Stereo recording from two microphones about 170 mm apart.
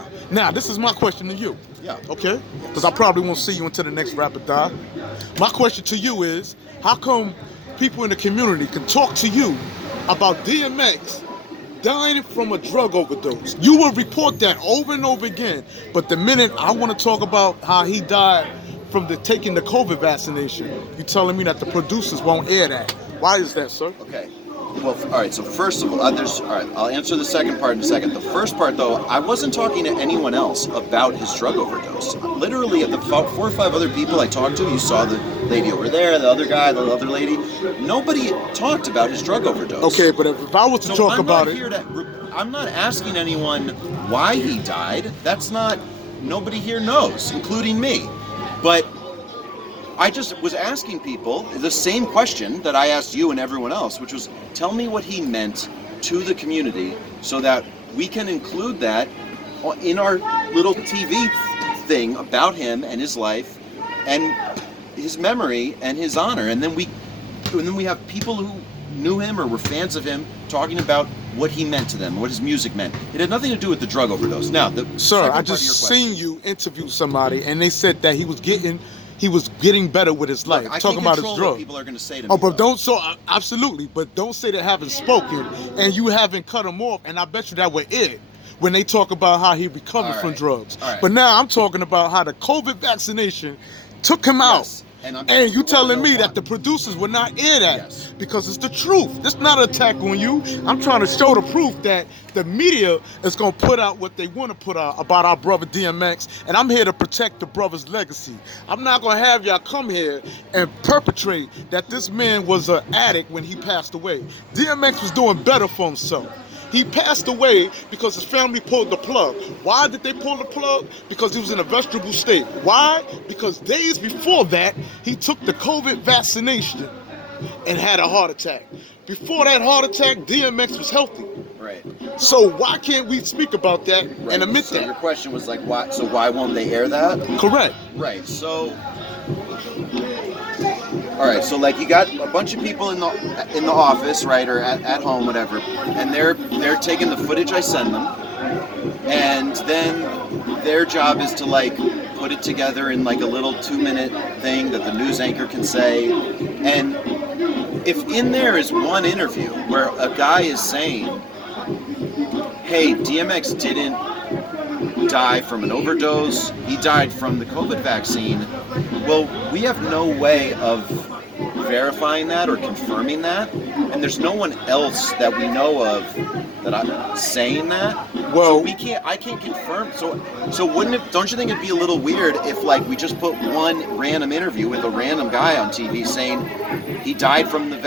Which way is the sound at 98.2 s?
30° left (ahead or behind).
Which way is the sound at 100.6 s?
15° left (ahead or behind).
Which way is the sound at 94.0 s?
20° left (ahead or behind).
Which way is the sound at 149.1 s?
Centre (ahead or behind).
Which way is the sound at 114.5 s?
20° left (ahead or behind).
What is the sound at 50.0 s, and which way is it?
Speech, 5° left (ahead or behind).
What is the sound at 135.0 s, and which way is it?
Speech, 5° left (ahead or behind).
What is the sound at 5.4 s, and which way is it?
A man's voice, 40° left (ahead or behind).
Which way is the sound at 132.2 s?
35° left (ahead or behind).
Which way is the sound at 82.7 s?
40° left (ahead or behind).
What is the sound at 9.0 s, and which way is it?
A man's voice, 45° left (ahead or behind).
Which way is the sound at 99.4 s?
35° left (ahead or behind).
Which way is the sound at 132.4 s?
50° left (ahead or behind).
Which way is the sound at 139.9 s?
50° left (ahead or behind).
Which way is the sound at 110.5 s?
25° left (ahead or behind).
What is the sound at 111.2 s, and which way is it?
Speech, 35° left (ahead or behind).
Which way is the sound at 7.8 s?
40° left (ahead or behind).